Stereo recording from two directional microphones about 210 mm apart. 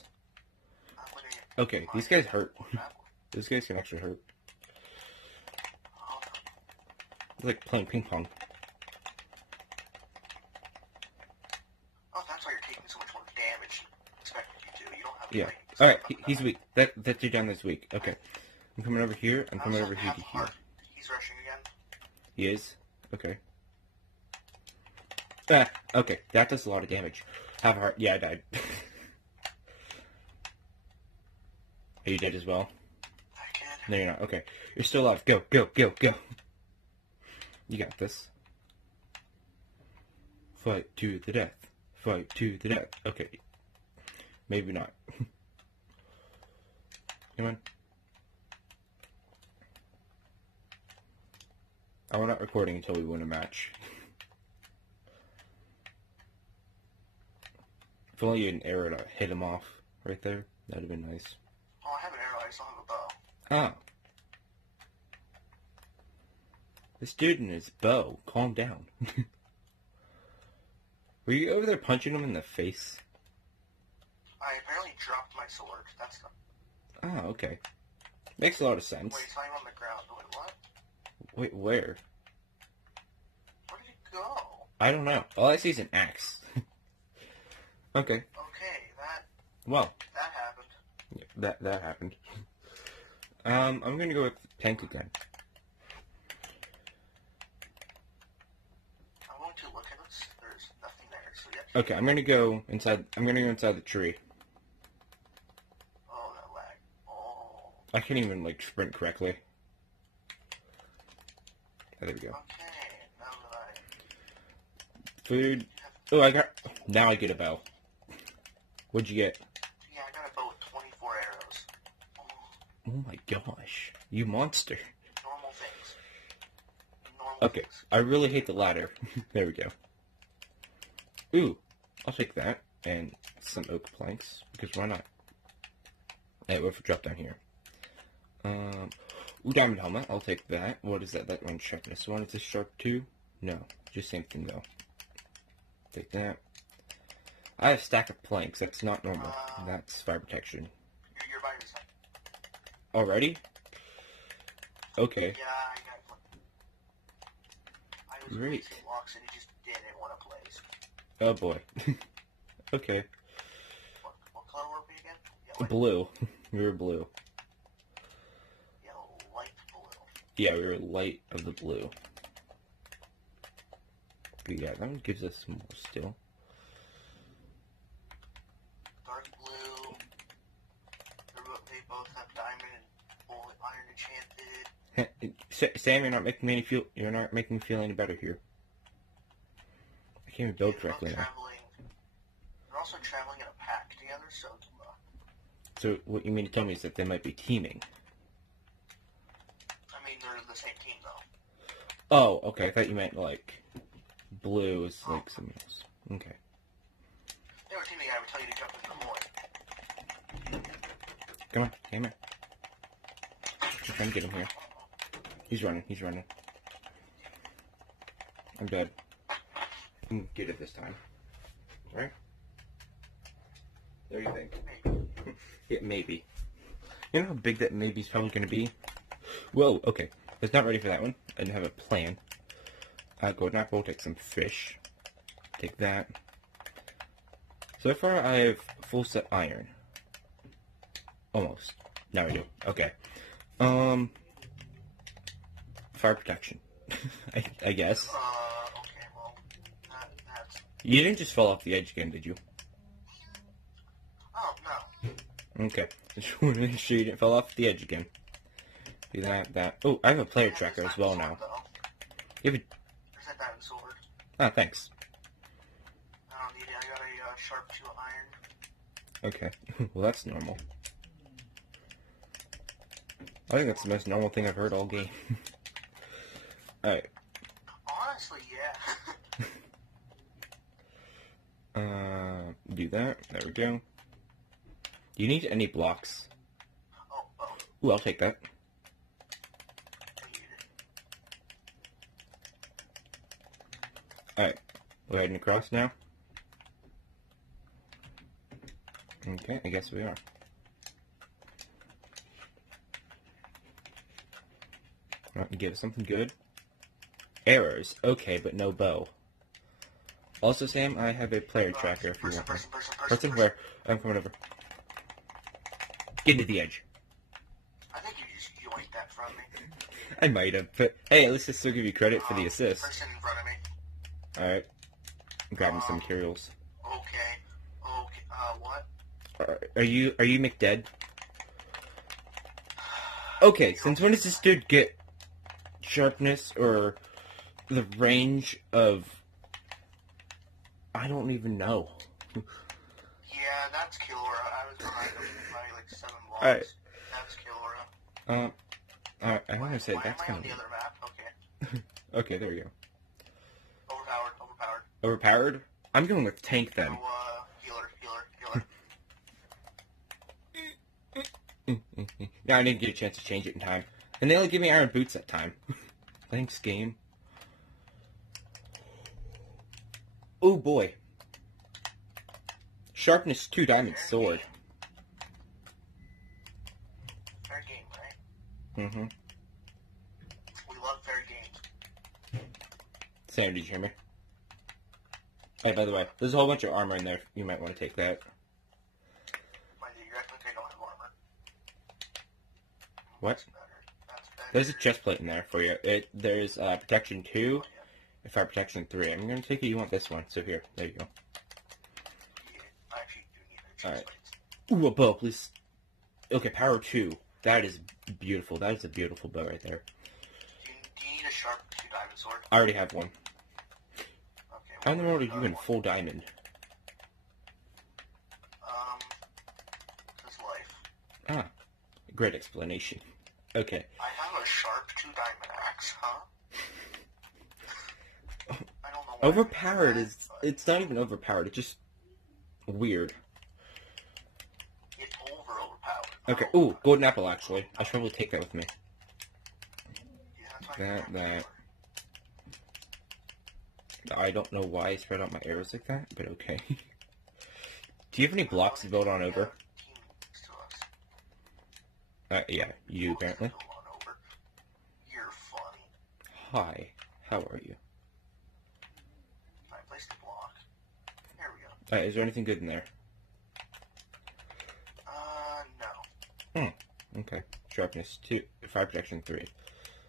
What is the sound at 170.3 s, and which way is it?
Speech, 30° right (ahead or behind).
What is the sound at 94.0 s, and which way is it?
Speech, 40° right (ahead or behind).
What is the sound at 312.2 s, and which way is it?
Speech, 20° right (ahead or behind).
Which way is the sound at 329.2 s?
40° right (ahead or behind).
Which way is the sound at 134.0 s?
35° right (ahead or behind).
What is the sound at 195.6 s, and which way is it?
Speech, 35° right (ahead or behind).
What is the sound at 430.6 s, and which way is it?
Speech, 30° right (ahead or behind).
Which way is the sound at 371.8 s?
20° right (ahead or behind).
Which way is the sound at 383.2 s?
30° right (ahead or behind).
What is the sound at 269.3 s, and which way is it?
Speech, 35° right (ahead or behind).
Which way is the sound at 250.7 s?
35° right (ahead or behind).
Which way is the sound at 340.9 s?
10° right (ahead or behind).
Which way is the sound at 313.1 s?
35° right (ahead or behind).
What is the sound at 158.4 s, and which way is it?
Speech, 35° right (ahead or behind).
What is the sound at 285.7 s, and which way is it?
Speech, 35° right (ahead or behind).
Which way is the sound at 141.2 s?
30° right (ahead or behind).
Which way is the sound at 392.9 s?
30° right (ahead or behind).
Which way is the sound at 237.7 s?
35° right (ahead or behind).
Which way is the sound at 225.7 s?
55° left (ahead or behind).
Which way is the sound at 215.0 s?
30° right (ahead or behind).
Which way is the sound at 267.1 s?
20° right (ahead or behind).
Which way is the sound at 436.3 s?
35° right (ahead or behind).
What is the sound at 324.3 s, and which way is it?
Speech, 40° right (ahead or behind).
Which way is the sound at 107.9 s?
35° right (ahead or behind).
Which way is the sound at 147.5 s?
35° right (ahead or behind).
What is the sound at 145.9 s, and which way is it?
Speech, 30° right (ahead or behind).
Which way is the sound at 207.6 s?
20° right (ahead or behind).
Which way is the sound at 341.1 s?
20° right (ahead or behind).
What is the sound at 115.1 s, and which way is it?
Typing, 35° right (ahead or behind).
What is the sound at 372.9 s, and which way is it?
Speech, 30° right (ahead or behind).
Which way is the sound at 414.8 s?
30° right (ahead or behind).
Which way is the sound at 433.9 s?
25° right (ahead or behind).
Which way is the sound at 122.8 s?
35° right (ahead or behind).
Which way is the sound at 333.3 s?
40° right (ahead or behind).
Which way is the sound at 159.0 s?
20° right (ahead or behind).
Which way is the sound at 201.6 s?
30° right (ahead or behind).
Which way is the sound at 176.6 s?
35° right (ahead or behind).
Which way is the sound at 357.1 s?
20° right (ahead or behind).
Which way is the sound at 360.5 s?
35° right (ahead or behind).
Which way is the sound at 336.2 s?
35° right (ahead or behind).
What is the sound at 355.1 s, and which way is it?
Speech, 35° right (ahead or behind).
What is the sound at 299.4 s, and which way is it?
Speech, 35° right (ahead or behind).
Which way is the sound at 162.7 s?
30° right (ahead or behind).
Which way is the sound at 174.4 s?
30° right (ahead or behind).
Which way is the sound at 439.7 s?
20° right (ahead or behind).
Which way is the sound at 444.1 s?
35° right (ahead or behind).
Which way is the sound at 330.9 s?
25° right (ahead or behind).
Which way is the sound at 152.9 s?
30° right (ahead or behind).